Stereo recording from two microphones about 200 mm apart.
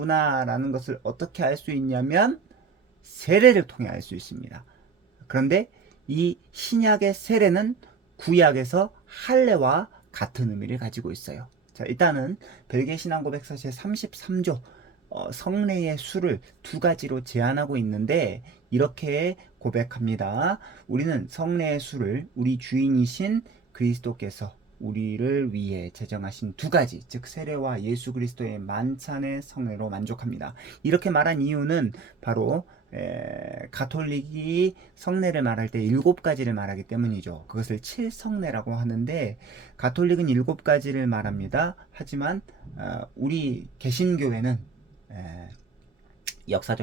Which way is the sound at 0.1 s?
50° right (ahead or behind).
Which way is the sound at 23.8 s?
60° right (ahead or behind).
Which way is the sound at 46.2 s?
55° right (ahead or behind).